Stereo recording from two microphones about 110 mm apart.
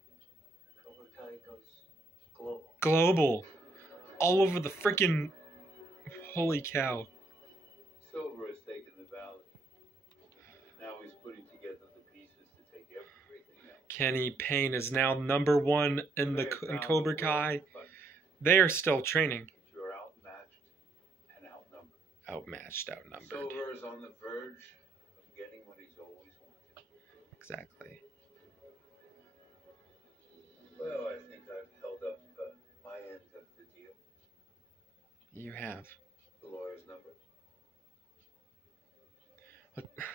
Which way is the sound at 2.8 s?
20° left (ahead or behind).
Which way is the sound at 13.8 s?
20° left (ahead or behind).